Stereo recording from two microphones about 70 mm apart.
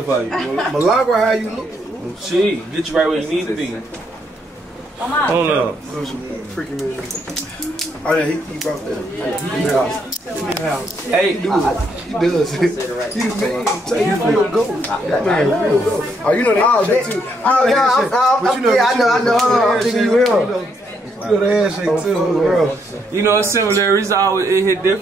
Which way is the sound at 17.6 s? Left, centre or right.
Centre.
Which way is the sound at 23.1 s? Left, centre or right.
Right.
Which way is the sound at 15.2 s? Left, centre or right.
Centre.